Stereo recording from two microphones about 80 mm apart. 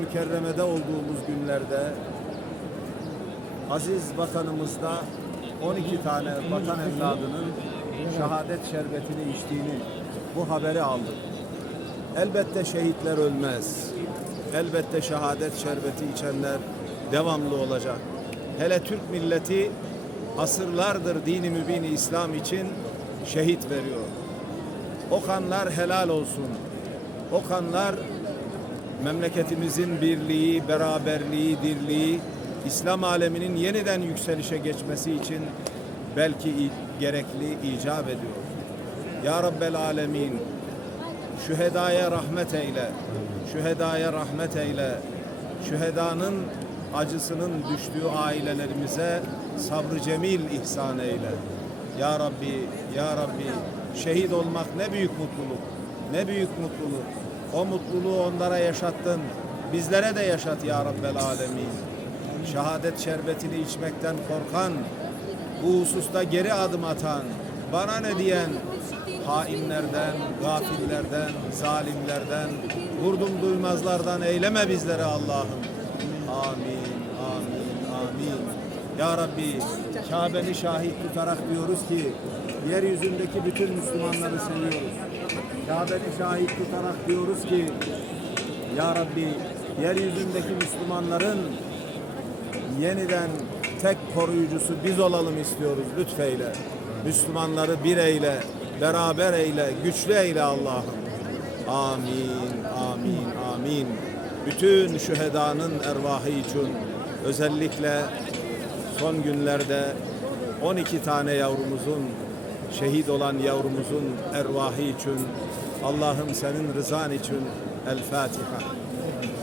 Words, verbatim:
Mükerreme'de olduğumuz günlerde aziz vatanımızda on iki tane vatan evladının şehadet şerbetini içtiğini, bu haberi aldık. Elbette şehitler ölmez. Elbette şehadet şerbeti içenler devamlı olacak. Hele Türk milleti asırlardır dini mübin İslam için şehit veriyor. O kanlar helal olsun. O kanlar memleketimizin birliği, beraberliği, dirliği, İslam aleminin yeniden yükselişe geçmesi için belki gerekli, icap ediyor. Ya Rabbel Alemin, şühedaya rahmet eyle, şühedaya rahmet eyle, şühedanın acısının düştüğü ailelerimize sabrı cemil ihsan eyle. Ya Rabbi, Ya Rabbi, şehit olmak ne büyük mutluluk, ne büyük mutluluk. O mutluluğu onlara yaşattın, bizlere de yaşat Ya Rabbel Alemin. Şehadet şerbetini içmekten korkan, bu hususta geri adım atan, bana ne diyen hainlerden, gafillerden, zalimlerden, vurdum duymazlardan eyleme bizleri Allah'ım. Amin, amin, amin. Ya Rabbi, Kabe'ni şahit tutarak diyoruz ki, yeryüzündeki bütün Müslümanları seviyoruz. Kabe'ni şahit tutarak diyoruz ki, Ya Rabbi, yeryüzündeki Müslümanların yeniden tek koruyucusu biz olalım istiyoruz. Lütfeyle. Müslümanları bir eyle, beraber eyle, güçlü eyle Allah'ım. Amin, amin, amin. Bütün şühedanın ervahı için özellikle son günlerde on iki tane yavrumuzun, şehit olan yavrumuzun ervahı için, Allah'ım senin rızan için El Fatiha.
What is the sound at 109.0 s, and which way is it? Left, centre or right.
Speech, centre.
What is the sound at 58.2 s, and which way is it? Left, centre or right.
Speech, centre.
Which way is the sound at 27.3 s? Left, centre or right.
Centre.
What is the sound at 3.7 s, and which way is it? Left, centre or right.
Speech, right.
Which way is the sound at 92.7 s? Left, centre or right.
Right.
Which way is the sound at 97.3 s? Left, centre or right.
Centre.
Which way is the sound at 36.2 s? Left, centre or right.
Left.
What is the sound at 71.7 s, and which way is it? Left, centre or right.
Speech, centre.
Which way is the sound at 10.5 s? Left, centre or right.
Right.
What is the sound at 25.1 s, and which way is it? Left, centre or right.
A man's voice, centre.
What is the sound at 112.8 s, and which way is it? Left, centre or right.
A man's voice, centre.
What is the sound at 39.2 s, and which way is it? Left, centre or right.
Speech, left.